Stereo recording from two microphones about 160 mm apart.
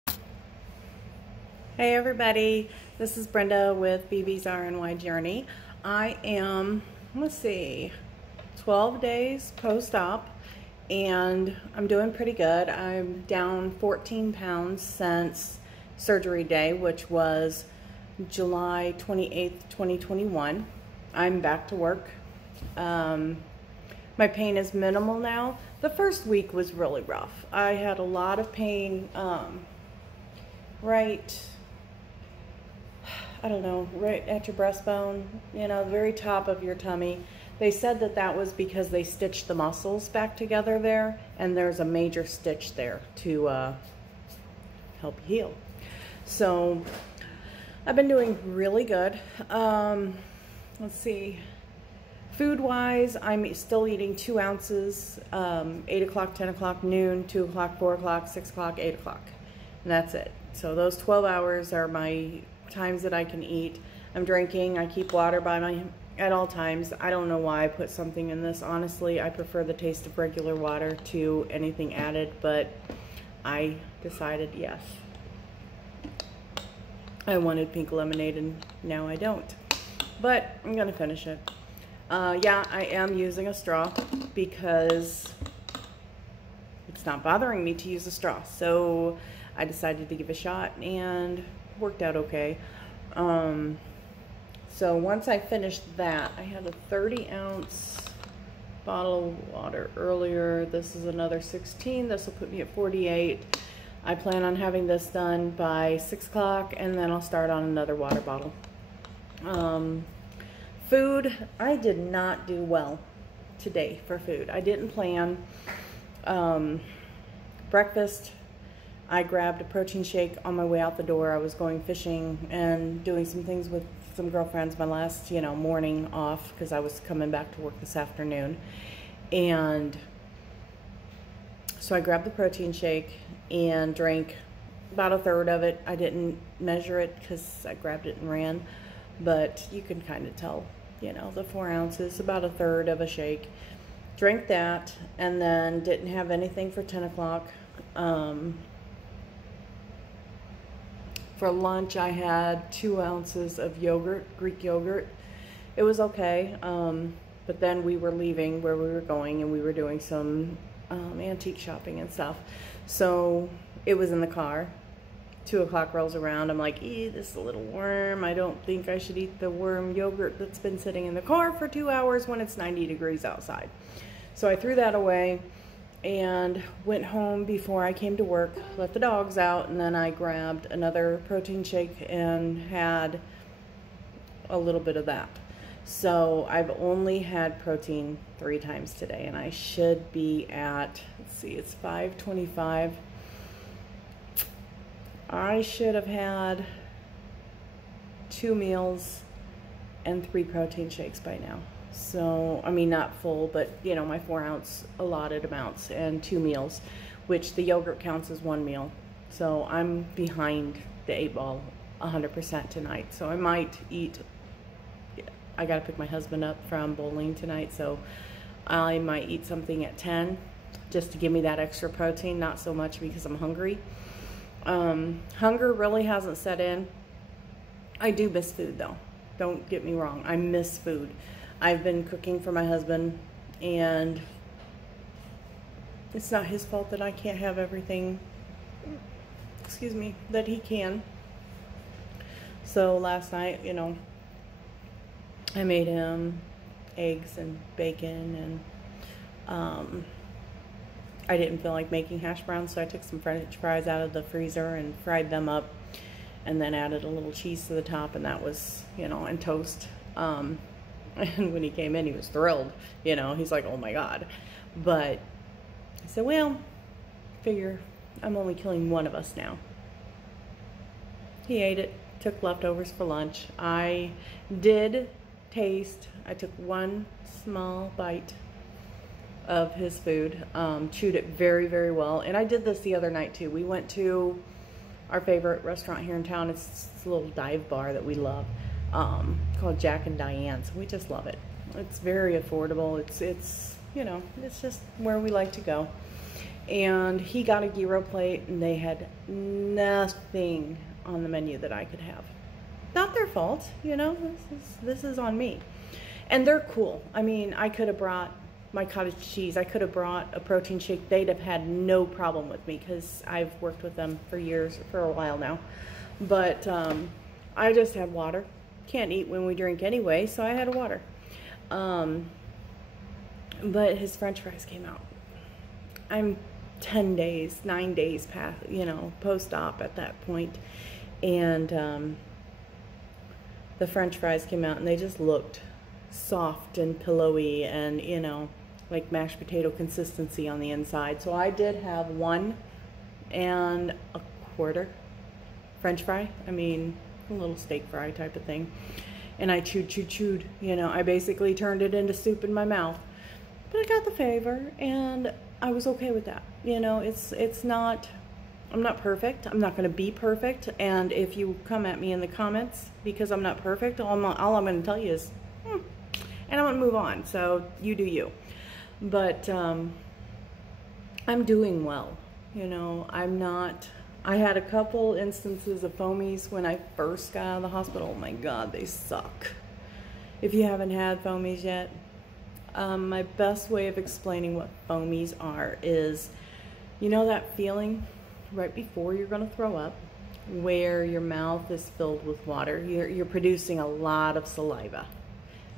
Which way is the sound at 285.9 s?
Centre (ahead or behind).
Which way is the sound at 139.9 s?
5° left (ahead or behind).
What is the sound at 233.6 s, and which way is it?
A woman's voice, 5° left (ahead or behind).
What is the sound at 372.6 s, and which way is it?
Speech, 5° left (ahead or behind).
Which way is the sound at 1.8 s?
5° left (ahead or behind).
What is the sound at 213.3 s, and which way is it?
Speech, centre (ahead or behind).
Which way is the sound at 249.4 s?
10° left (ahead or behind).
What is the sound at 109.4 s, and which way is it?
A woman's voice, 10° left (ahead or behind).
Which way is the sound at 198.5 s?
5° left (ahead or behind).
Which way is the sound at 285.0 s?
5° left (ahead or behind).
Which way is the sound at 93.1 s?
5° left (ahead or behind).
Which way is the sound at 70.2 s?
10° left (ahead or behind).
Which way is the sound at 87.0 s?
5° left (ahead or behind).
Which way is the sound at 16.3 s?
Centre (ahead or behind).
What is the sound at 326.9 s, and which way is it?
A woman's voice, centre (ahead or behind).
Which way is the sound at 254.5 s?
15° left (ahead or behind).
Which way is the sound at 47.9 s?
5° left (ahead or behind).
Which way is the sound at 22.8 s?
Centre (ahead or behind).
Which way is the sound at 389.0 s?
5° left (ahead or behind).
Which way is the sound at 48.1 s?
15° left (ahead or behind).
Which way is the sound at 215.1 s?
5° left (ahead or behind).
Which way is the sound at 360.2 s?
10° left (ahead or behind).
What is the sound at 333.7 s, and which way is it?
A woman's voice, 10° left (ahead or behind).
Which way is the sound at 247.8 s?
Centre (ahead or behind).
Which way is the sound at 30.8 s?
10° left (ahead or behind).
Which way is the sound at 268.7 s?
Centre (ahead or behind).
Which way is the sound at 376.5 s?
5° left (ahead or behind).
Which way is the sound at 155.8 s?
5° left (ahead or behind).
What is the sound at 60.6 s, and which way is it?
Speech, 5° left (ahead or behind).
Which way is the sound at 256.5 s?
5° left (ahead or behind).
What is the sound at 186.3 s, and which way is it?
A woman's voice, 10° left (ahead or behind).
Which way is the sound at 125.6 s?
15° left (ahead or behind).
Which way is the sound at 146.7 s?
15° left (ahead or behind).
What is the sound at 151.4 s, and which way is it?
A woman's voice, 10° left (ahead or behind).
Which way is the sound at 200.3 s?
15° left (ahead or behind).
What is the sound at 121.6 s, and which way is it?
Speech, centre (ahead or behind).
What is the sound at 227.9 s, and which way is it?
Speech, 5° right (ahead or behind).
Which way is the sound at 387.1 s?
5° left (ahead or behind).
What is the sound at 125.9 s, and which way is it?
Speech, 5° left (ahead or behind).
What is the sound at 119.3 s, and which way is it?
Speech, 10° left (ahead or behind).